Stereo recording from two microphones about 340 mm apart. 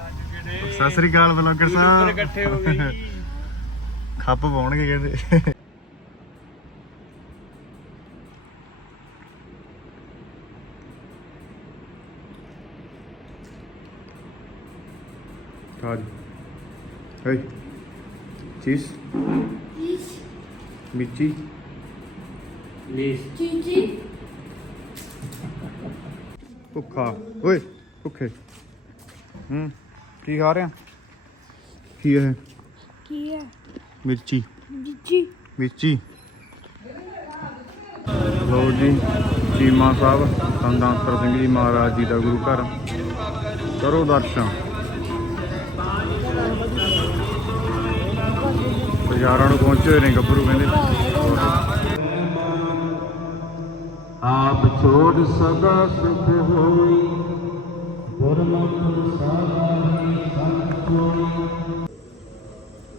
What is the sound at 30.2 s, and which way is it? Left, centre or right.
Speech, centre.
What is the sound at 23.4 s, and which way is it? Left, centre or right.
Speech, centre.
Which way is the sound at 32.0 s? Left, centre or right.
Centre.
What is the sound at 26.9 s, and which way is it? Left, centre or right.
Speech, centre.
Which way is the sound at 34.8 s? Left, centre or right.
Centre.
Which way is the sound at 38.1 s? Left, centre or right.
Centre.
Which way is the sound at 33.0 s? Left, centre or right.
Centre.